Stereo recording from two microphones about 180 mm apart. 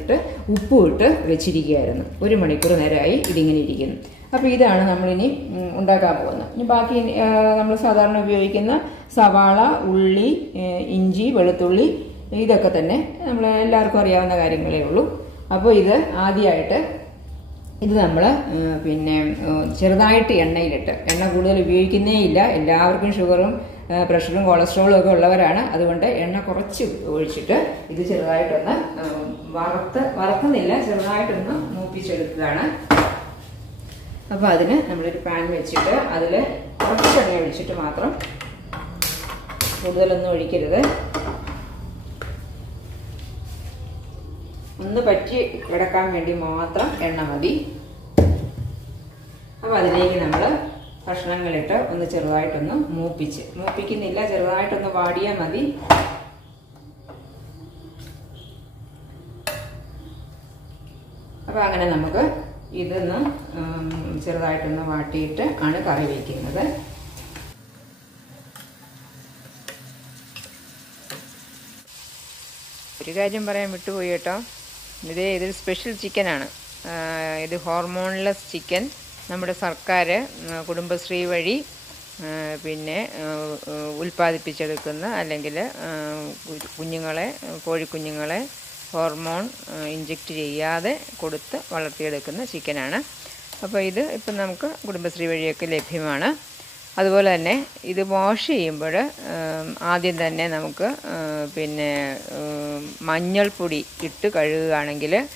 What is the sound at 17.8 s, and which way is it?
A woman's voice, 50° left (ahead or behind).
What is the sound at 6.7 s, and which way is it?
A woman's voice, 45° left (ahead or behind).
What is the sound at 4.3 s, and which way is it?
A woman's voice, 50° left (ahead or behind).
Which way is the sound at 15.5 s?
35° left (ahead or behind).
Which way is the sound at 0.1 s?
50° left (ahead or behind).